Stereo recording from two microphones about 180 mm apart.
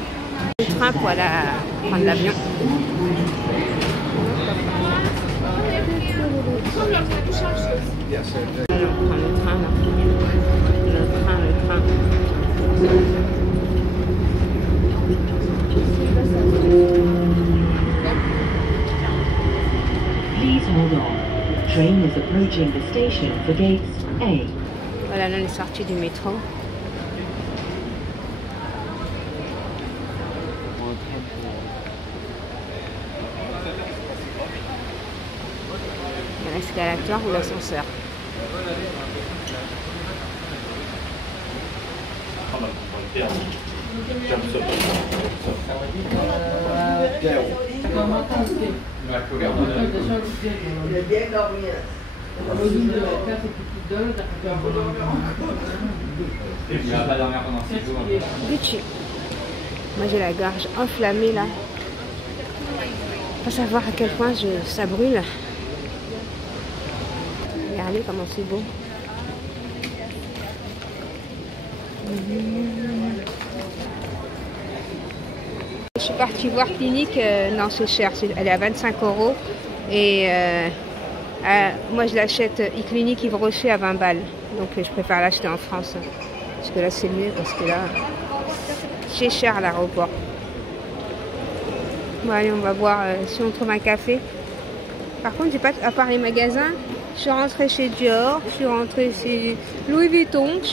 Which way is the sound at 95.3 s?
15° right (ahead or behind).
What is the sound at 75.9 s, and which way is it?
Speech, 5° left (ahead or behind).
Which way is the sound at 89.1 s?
Centre (ahead or behind).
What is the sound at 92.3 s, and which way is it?
Speech, 5° right (ahead or behind).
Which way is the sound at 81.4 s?
Centre (ahead or behind).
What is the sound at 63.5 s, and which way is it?
Speech, centre (ahead or behind).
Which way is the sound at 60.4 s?
5° right (ahead or behind).